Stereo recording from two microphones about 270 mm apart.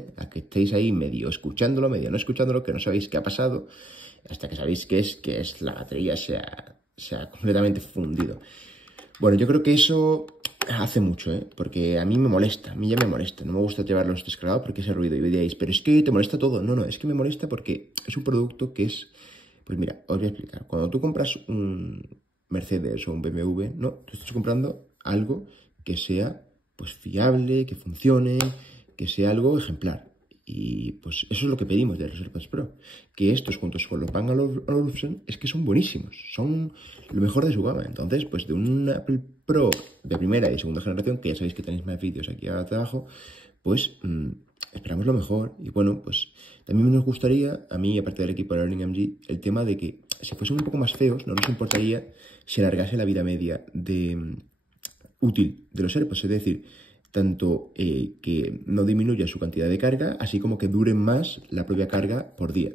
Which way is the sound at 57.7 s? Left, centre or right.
Centre.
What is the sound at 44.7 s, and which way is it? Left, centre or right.
Speech, centre.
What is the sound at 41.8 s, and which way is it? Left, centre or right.
Speech, centre.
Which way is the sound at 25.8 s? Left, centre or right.
Centre.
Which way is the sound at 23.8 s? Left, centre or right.
Centre.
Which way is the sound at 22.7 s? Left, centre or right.
Right.